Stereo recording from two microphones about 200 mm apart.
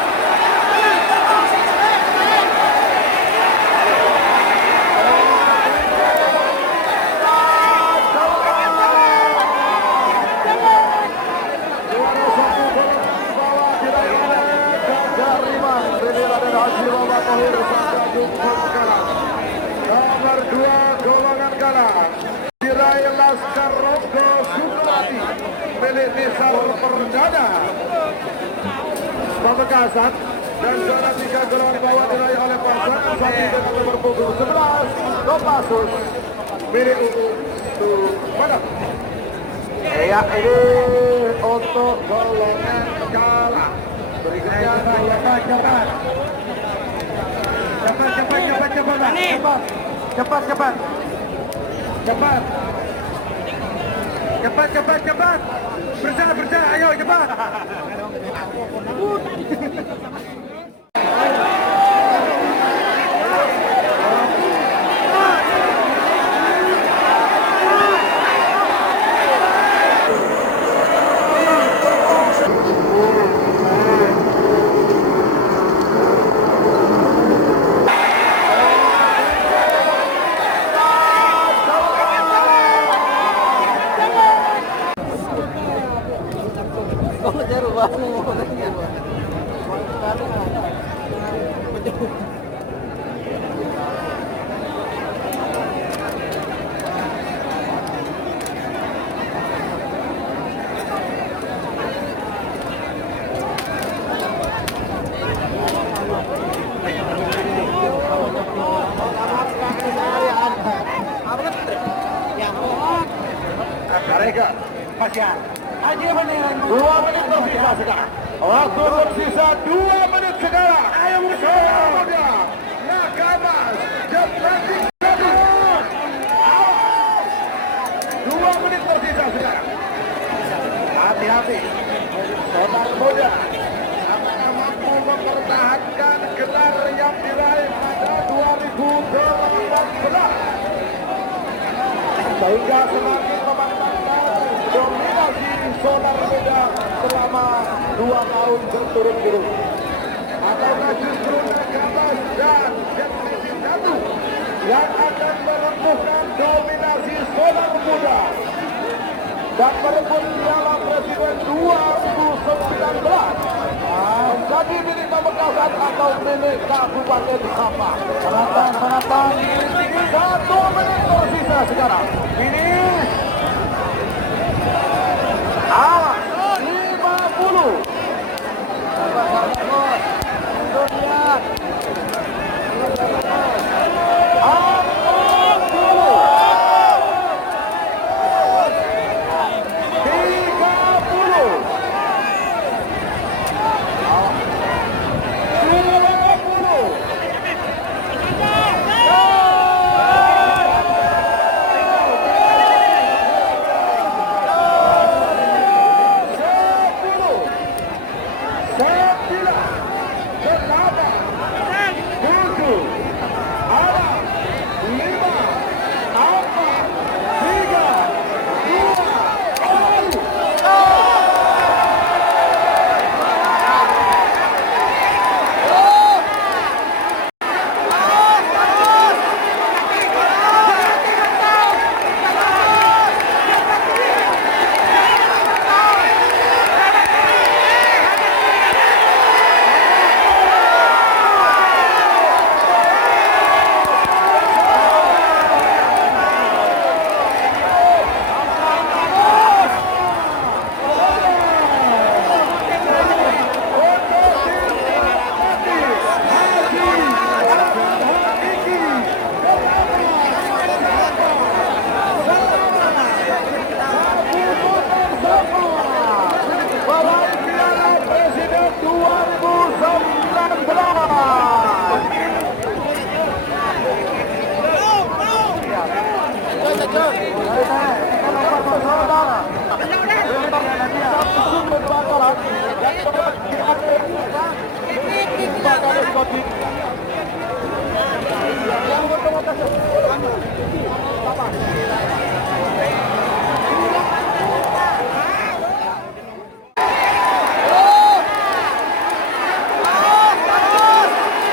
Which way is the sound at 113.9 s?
55° right (ahead or behind).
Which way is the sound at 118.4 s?
30° right (ahead or behind).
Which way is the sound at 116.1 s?
25° right (ahead or behind).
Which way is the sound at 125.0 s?
55° right (ahead or behind).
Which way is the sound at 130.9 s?
50° right (ahead or behind).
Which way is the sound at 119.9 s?
45° right (ahead or behind).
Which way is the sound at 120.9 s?
55° right (ahead or behind).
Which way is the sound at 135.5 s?
60° right (ahead or behind).